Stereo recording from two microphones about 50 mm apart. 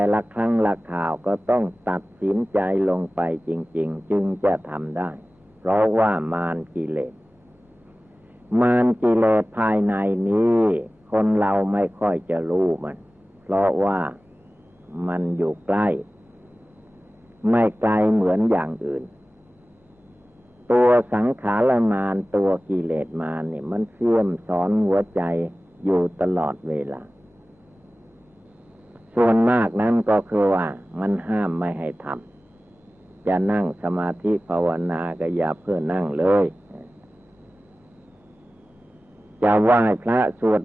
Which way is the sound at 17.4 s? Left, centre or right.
Right.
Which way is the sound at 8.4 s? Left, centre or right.
Right.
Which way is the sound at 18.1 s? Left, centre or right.
Right.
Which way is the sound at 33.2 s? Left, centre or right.
Right.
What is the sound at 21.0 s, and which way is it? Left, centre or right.
Speech, right.